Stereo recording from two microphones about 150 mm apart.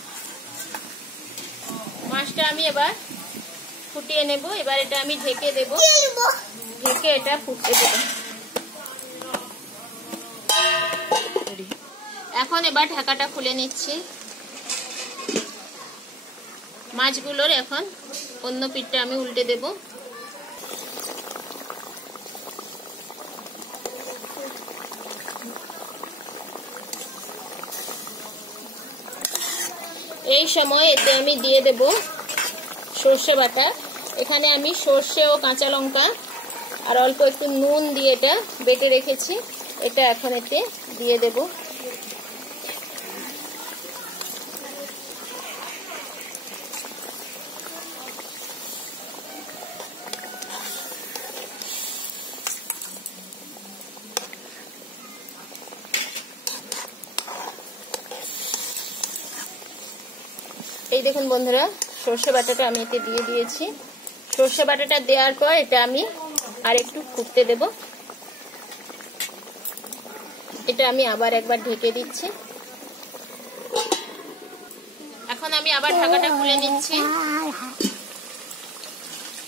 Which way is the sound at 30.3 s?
40° left (ahead or behind).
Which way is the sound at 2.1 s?
5° left (ahead or behind).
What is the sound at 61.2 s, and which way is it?
A woman's voice, 30° left (ahead or behind).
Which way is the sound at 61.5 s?
15° left (ahead or behind).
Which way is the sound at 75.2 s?
Centre (ahead or behind).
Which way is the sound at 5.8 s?
20° right (ahead or behind).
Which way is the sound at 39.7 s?
25° left (ahead or behind).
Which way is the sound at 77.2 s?
25° right (ahead or behind).